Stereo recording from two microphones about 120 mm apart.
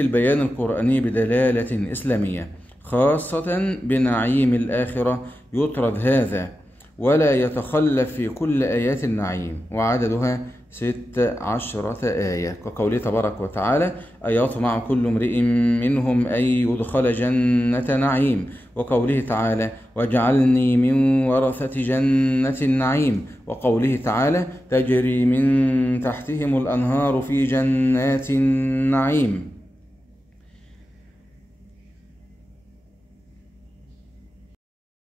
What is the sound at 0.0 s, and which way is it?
A man's voice, 15° left (ahead or behind).